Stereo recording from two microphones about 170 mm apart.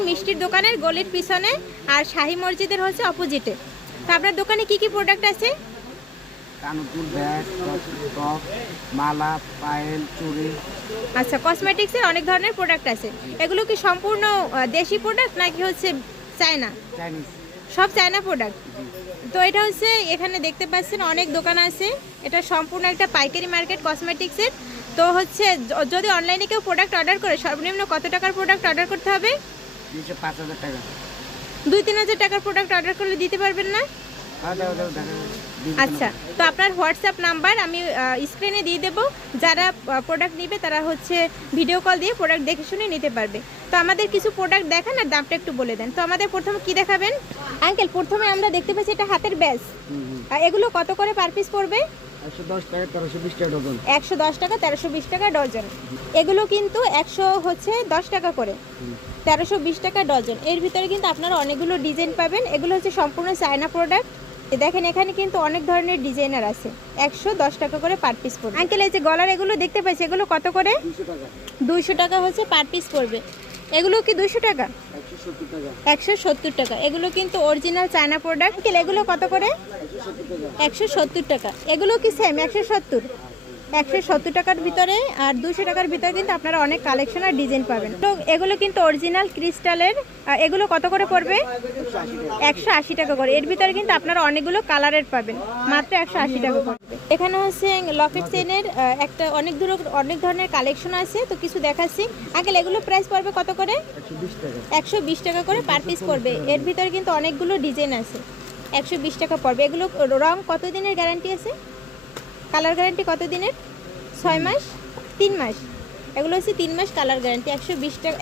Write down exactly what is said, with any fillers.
মিষ্টির দোকানের গলির পিছনে আর শাহী মসজিদের হচ্ছে অপোজিটে। তো আপনার দোকানে কি কি প্রোডাক্ট আছে? কানপুর ব্যাগ, টপ, মালা, পায়েল, চুড়ি। আচ্ছা, কসমেটিক্সের অনেক ধরনের প্রোডাক্ট আছে। এগুলো কি সম্পূর্ণ দেশি প্রোডাক্ট নাকি হচ্ছে চায়না? চাইনিজ। সব চায়না প্রোডাক্ট। তো এটা হচ্ছে এখানে দেখতে পাচ্ছেন অনেক দোকান আছে, এটা সম্পূর্ণ একটা পাইকারি মার্কেট কসমেটিক্সের। তো হচ্ছে যদি অনলাইনে কেউ প্রোডাক্ট অর্ডার করে সর্বনিম্ন কত টাকার প্রোডাক্ট অর্ডার করতে হবে? পাঁচ হাজার টাকা। দুই তিন হাজার টাকার প্রোডাক্ট অর্ডার করলে দিতে পারবেন না? আচ্ছা, তো আপনার হোয়াটসঅ্যাপ নাম্বার আমি স্ক্রিনে দিয়ে দেবো, যারা প্রোডাক্ট নেবে তারা হচ্ছে ভিডিও কল দিয়ে প্রোডাক্ট দেখে শুনে নিতে পারবে। তো আমাদের কিছু প্রোডাক্ট দেখান আর দামটা একটু বলে দেন। তো আমাদের প্রথমে কি দেখাবেন আঙ্কেল? প্রথমে আমরা দেখতে পাচ্ছি এটা হাতের ব্যাজ, এগুলো কত করে পার পিস পড়বে? একশো দশ টাকা তেরোশো বিশ টাকা ডজন। একশো দশ টাকা তেরোশো বিশ টাকা ডজন। এগুলো কিন্তু একশো হচ্ছে দশ টাকা করে, তেরোশো বিশ টাকা ডজন। এর ভিতরে কিন্তু আপনারা অনেকগুলো ডিজাইন পাবেন। এগুলো হচ্ছে সম্পূর্ণ চায়না প্রোডাক্ট। দেখেন এখানে কিন্তু অনেক ধরনের ডিজাইনার আছে। একশো দশ টাকা করে পার পিস পড়বে। আঙ্কেল এই যে গলার এগুলো দেখতে পাচ্ছি, এগুলো কত করে? দুইশো টাকা হচ্ছে পার পিস পড়বে। এগুলো কি দুইশো টাকা? একশো সত্তর টাকা। এগুলো কিন্তু অরিজিনাল চায়না প্রোডাক্ট। এগুলো কত করে? একশো সত্তর টাকা। এগুলো কি সেম একশো সত্তর? একশো সত্তর টাকার ভিতরে আর দুশো টাকার ভিতরে কিন্তু আপনারা অনেক কালেকশন আর ডিজাইন পাবেন। তো এগুলো কিন্তু অরিজিনাল ক্রিস্টালের। এগুলো কত করে পড়বে? একশো আশি টাকা করে। এর ভিতরে কিন্তু আপনারা অনেকগুলো কালারের পাবেন, মাত্র একশো আশি টাকা পড়বে। এখানে হচ্ছে লকেট চেনের একটা অনেক দূর অনেক ধরনের কালেকশন আছে, তো কিছু দেখাচ্ছি। আগে এগুলো প্রাইস পড়বে কত করে? একশো বিশ টাকা করে পার পিস পড়বে। এর ভিতরে কিন্তু অনেকগুলো ডিজাইন আছে, একশো বিশ টাকা পড়বে। এগুলো রং কত দিনের গ্যারান্টি আছে? কালার গ্যারান্টি কত দিনের? ছয় মাস, তিন মাস। এগুলো হচ্ছে তিন মাস কালার গ্যারান্টি। একশো বিশ টাকা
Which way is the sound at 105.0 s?
30° left (ahead or behind).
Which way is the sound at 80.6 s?
35° left (ahead or behind).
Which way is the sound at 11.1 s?
15° left (ahead or behind).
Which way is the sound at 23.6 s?
5° left (ahead or behind).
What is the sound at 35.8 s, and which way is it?
Speech, 10° left (ahead or behind).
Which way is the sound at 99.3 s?
35° left (ahead or behind).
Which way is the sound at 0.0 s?
10° left (ahead or behind).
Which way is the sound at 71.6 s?
20° left (ahead or behind).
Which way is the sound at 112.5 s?
15° left (ahead or behind).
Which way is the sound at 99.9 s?
20° left (ahead or behind).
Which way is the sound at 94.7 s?
10° left (ahead or behind).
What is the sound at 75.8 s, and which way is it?
Speech, 20° left (ahead or behind).